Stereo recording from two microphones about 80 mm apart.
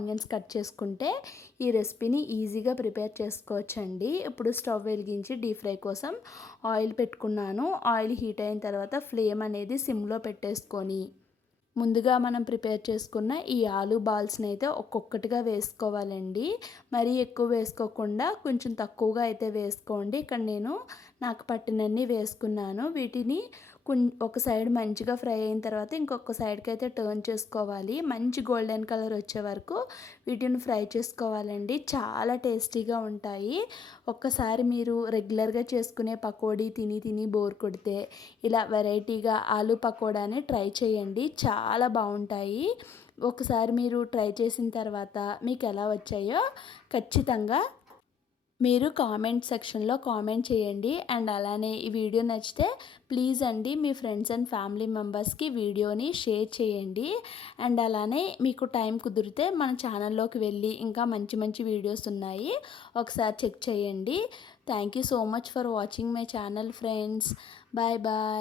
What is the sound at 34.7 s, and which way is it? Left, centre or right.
Speech, left.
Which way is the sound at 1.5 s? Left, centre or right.
Left.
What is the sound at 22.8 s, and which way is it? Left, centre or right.
A woman's voice, left.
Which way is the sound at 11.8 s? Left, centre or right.
Left.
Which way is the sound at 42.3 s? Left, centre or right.
Left.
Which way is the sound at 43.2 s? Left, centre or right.
Left.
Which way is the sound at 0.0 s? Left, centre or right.
Left.